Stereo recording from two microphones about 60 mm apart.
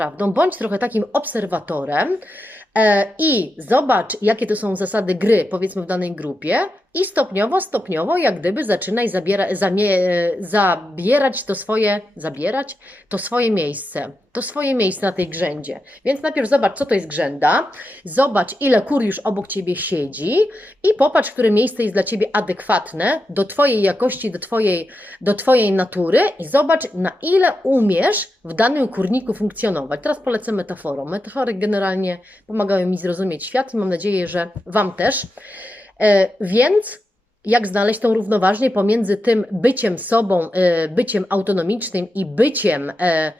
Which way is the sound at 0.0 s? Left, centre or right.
Right.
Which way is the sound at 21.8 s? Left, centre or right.
Right.